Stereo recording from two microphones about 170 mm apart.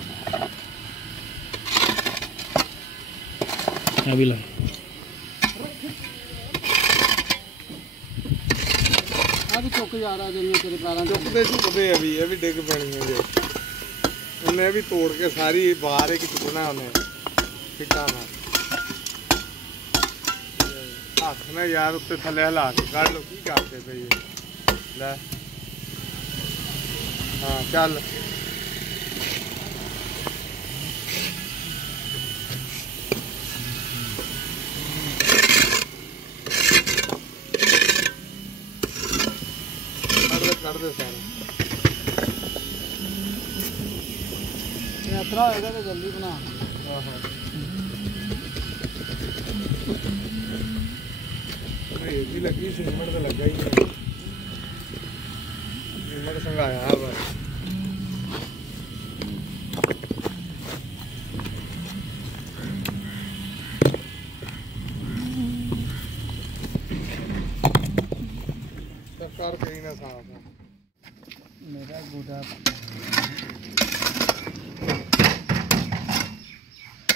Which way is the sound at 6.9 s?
20° left (ahead or behind).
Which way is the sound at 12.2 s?
30° left (ahead or behind).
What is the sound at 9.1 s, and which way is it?
Roaring cats, 20° left (ahead or behind).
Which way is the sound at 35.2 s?
90° left.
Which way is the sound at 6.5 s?
40° left (ahead or behind).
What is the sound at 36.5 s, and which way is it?
Filing, 90° left.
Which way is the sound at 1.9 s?
15° left (ahead or behind).